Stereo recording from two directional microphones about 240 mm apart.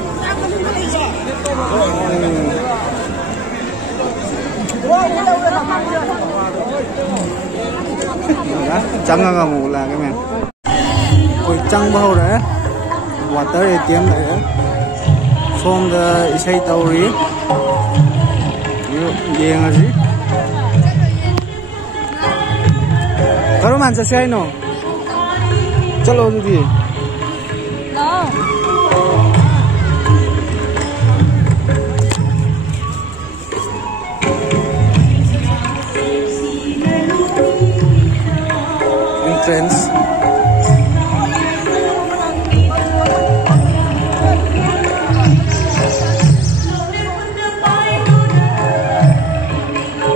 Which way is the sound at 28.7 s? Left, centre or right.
Left.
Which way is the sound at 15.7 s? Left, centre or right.
Centre.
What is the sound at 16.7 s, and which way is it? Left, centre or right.
Music, centre.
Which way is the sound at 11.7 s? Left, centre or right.
Centre.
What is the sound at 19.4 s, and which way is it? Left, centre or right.
A man's voice, centre.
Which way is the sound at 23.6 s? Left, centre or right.
Centre.